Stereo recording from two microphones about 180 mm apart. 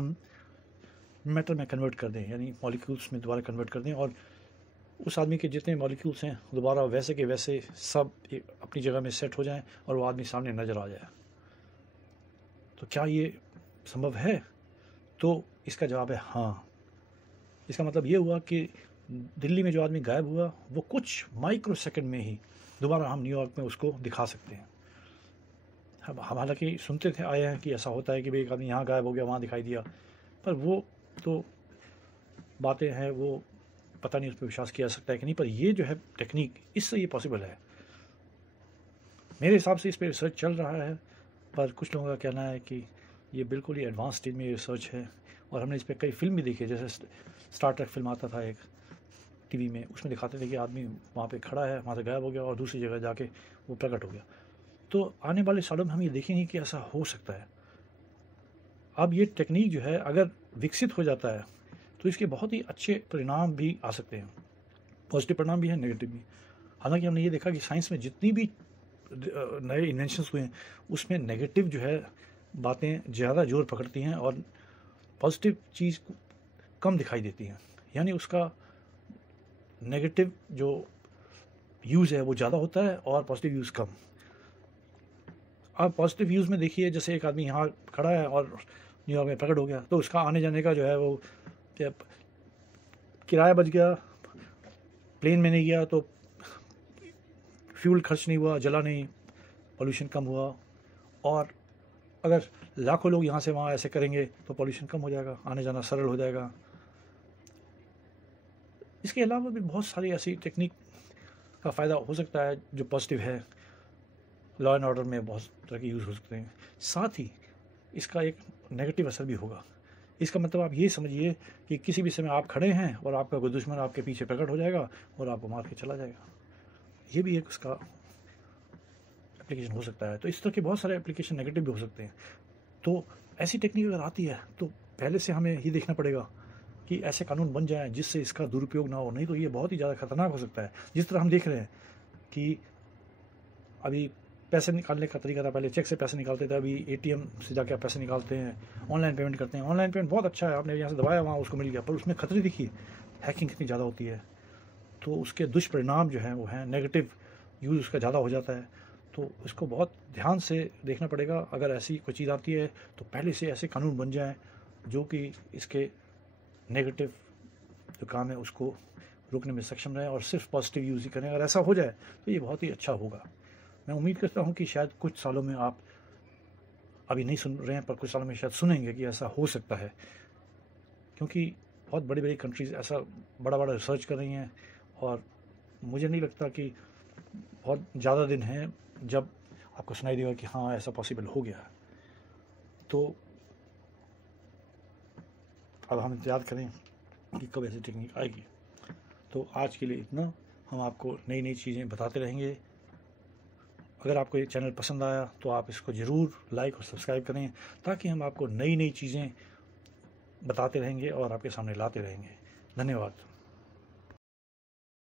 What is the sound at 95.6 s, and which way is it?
Speech, 5° right (ahead or behind).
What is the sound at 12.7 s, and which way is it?
Speech, 5° right (ahead or behind).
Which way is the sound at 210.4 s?
10° right (ahead or behind).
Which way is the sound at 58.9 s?
10° right (ahead or behind).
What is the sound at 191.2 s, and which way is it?
Speech, centre (ahead or behind).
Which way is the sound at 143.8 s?
15° right (ahead or behind).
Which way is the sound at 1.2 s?
Centre (ahead or behind).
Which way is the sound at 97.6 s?
10° right (ahead or behind).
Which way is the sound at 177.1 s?
10° right (ahead or behind).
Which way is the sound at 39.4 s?
5° right (ahead or behind).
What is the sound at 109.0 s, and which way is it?
Speech, 10° right (ahead or behind).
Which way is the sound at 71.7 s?
5° right (ahead or behind).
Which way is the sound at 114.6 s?
Centre (ahead or behind).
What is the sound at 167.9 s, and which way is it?
Speech, 10° right (ahead or behind).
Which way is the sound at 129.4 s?
5° right (ahead or behind).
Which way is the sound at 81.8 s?
5° right (ahead or behind).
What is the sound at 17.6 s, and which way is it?
Speech, centre (ahead or behind).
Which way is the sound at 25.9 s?
5° right (ahead or behind).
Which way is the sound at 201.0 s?
5° right (ahead or behind).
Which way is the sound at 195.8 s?
20° right (ahead or behind).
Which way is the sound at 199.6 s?
5° left (ahead or behind).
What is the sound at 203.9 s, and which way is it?
Speech, 10° right (ahead or behind).